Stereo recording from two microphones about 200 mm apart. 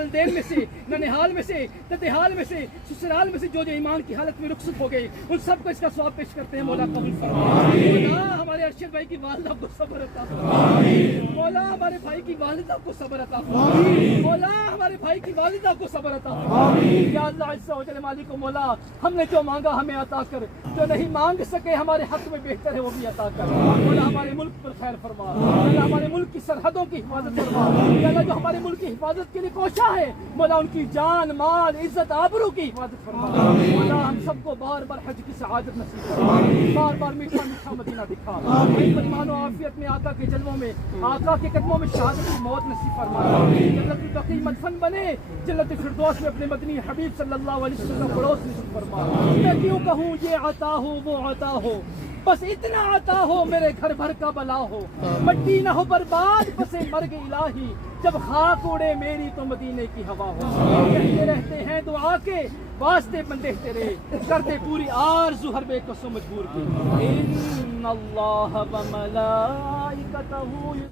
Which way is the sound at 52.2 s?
30° left (ahead or behind).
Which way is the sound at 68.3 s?
Centre (ahead or behind).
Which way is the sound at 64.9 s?
5° left (ahead or behind).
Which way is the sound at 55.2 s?
15° left (ahead or behind).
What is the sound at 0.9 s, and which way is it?
Speech, 50° left (ahead or behind).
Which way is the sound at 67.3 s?
Centre (ahead or behind).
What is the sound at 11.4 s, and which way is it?
Speech, 50° left (ahead or behind).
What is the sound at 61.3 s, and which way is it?
Speech, 15° left (ahead or behind).